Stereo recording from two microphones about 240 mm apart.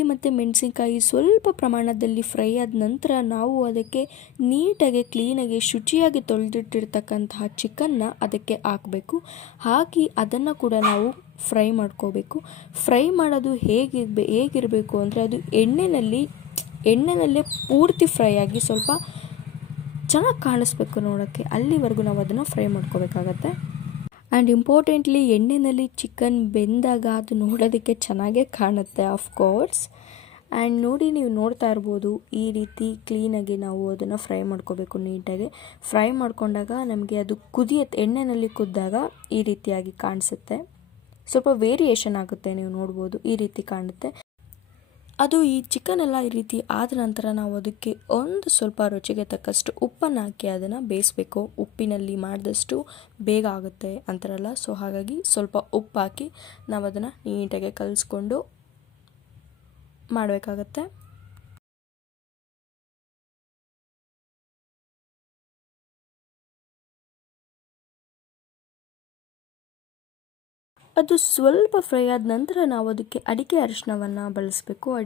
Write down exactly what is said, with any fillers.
ಮತ್ತು ಮೆಣಸಿನಕಾಯಿ ಸ್ವಲ್ಪ ಪ್ರಮಾಣದಲ್ಲಿ ಫ್ರೈ ಆದ ನಂತರ ನಾವು ಅದಕ್ಕೆ ನೀಟಾಗಿ ಕ್ಲೀನಾಗಿ ಶುಚಿಯಾಗಿ ತೊಳೆದಿಟ್ಟಿರ್ತಕ್ಕಂತಹ ಚಿಕನ್ನ ಅದಕ್ಕೆ ಹಾಕಬೇಕು. ಹಾಕಿ ಅದನ್ನು ಕೂಡ ನಾವು ಫ್ರೈ ಮಾಡ್ಕೋಬೇಕು. ಫ್ರೈ ಮಾಡೋದು ಹೇಗೆ ಹೇಗಿರಬೇಕು ಅಂದರೆ ಅದು ಎಣ್ಣೆಯಲ್ಲಿ ಎಣ್ಣೆನಲ್ಲೇ ಪೂರ್ತಿ ಫ್ರೈ ಆಗಿ ಸ್ವಲ್ಪ ಚೆನ್ನಾಗಿ ಕಾಣಿಸ್ಬೇಕು ನೋಡೋಕ್ಕೆ, ಅಲ್ಲಿವರೆಗೂ ನಾವು ಅದನ್ನು ಫ್ರೈ ಮಾಡ್ಕೋಬೇಕಾಗತ್ತೆ. ಆ್ಯಂಡ್ ಇಂಪಾರ್ಟೆಂಟ್ಲಿ ಎಣ್ಣೆಯಲ್ಲಿ ಚಿಕನ್ ಬೆಂದಾಗ ಅದು ನೋಡೋದಕ್ಕೆ ಚೆನ್ನಾಗೇ ಕಾಣುತ್ತೆ ಆಫ್ಕೋರ್ಸ್. ಆ್ಯಂಡ್ ನೋಡಿ, ನೀವು ನೋಡ್ತಾ ಇರ್ಬೋದು ಈ ರೀತಿ ಕ್ಲೀನಾಗಿ ನಾವು ಅದನ್ನು ಫ್ರೈ ಮಾಡ್ಕೋಬೇಕು. ನೀಟಾಗಿ ಫ್ರೈ ಮಾಡ್ಕೊಂಡಾಗ ನಮಗೆ ಅದು ಕುದಿಯತ್ತೆ, ಎಣ್ಣೆಯಲ್ಲಿ ಕುದ್ದಾಗ ಈ ರೀತಿಯಾಗಿ ಕಾಣಿಸುತ್ತೆ. ಸ್ವಲ್ಪ ವೇರಿಯೇಷನ್ ಆಗುತ್ತೆ, ನೀವು ನೋಡ್ಬೋದು ಈ ರೀತಿ ಕಾಣುತ್ತೆ. ಅದು ಈ ಚಿಕನ್ ಎಲ್ಲ ಈ ರೀತಿ ಆದ ನಂತರ ನಾವು ಅದಕ್ಕೆ ಒಂದು ಸ್ವಲ್ಪ ರುಚಿಗೆ ತಕ್ಕಷ್ಟು ಉಪ್ಪನ್ನು ಹಾಕಿ ಅದನ್ನು ಬೇಯಿಸಬೇಕು. ಉಪ್ಪಿನಲ್ಲಿ ಮಾಡಿದಷ್ಟು ಬೇಗ ಆಗುತ್ತೆ ಅಂತಾರಲ್ಲ, ಸೊ ಹಾಗಾಗಿ ಸ್ವಲ್ಪ ಉಪ್ಪು ಹಾಕಿ ನಾವು ಅದನ್ನು ನೀಟಾಗಿ ಕಲಿಸ್ಕೊಂಡು ಮಾಡಬೇಕಾಗತ್ತೆ. ಅದು ಸ್ವಲ್ಪ ಫ್ರೈ ಆದ ನಂತರ ನಾವು ಅದಕ್ಕೆ ಅಡಿಕೆ ಅರಿಶಿನವನ್ನು ಬಳಸಬೇಕು.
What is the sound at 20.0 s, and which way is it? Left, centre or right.
A woman's voice, left.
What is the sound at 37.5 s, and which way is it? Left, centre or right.
A woman's voice, left.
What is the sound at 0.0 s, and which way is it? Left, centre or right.
A woman's voice, left.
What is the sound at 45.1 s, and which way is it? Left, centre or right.
A woman's voice, left.